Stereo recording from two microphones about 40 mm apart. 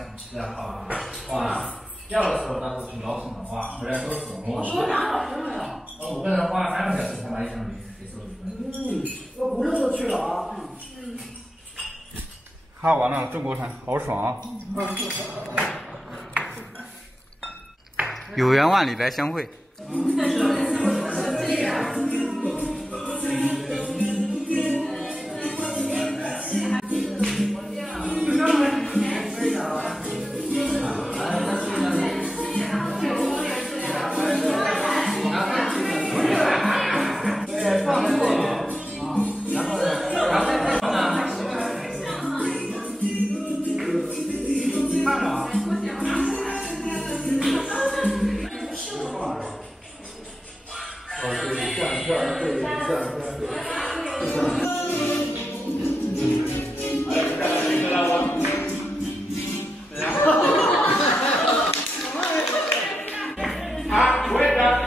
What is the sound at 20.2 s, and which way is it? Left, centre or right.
A man's voice, centre.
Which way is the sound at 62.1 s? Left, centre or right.
Left.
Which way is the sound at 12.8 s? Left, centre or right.
Right.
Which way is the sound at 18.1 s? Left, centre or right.
Centre.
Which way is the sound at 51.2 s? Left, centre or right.
Centre.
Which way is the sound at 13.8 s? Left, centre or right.
Right.